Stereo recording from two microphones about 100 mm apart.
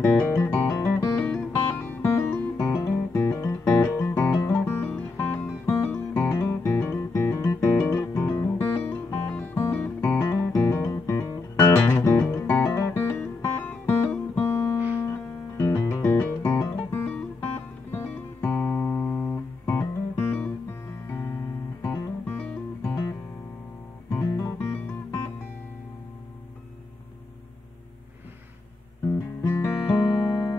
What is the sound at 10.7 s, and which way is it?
Music, 30° left (ahead or behind).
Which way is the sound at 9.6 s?
20° left (ahead or behind).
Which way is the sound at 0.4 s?
25° left (ahead or behind).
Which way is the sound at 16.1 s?
20° left (ahead or behind).